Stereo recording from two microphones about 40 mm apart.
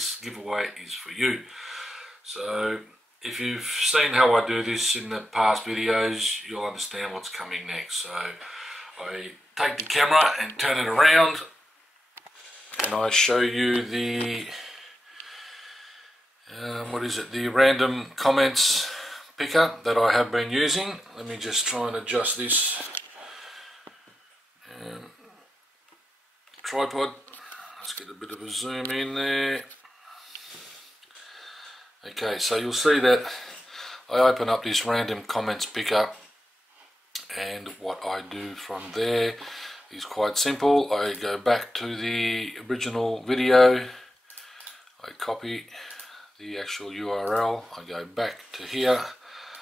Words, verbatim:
this giveaway is for you. So if you've seen how I do this in the past videos, you'll understand what's coming next. So I take the camera and turn it around and I show you the um, what is it, the random comments picker that I have been using. Let me just try and adjust this um, tripod. Let's get a bit of a zoom in there. Okay, so you'll see that I open up this random comments picker, and what I do from there is quite simple. I go back to the original video, I copy the actual U R L, I go back to here,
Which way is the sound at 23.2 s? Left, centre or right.
Centre.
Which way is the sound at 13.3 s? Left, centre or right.
Centre.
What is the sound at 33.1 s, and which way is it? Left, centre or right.
Speech, centre.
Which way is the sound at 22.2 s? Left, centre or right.
Right.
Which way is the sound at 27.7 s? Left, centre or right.
Centre.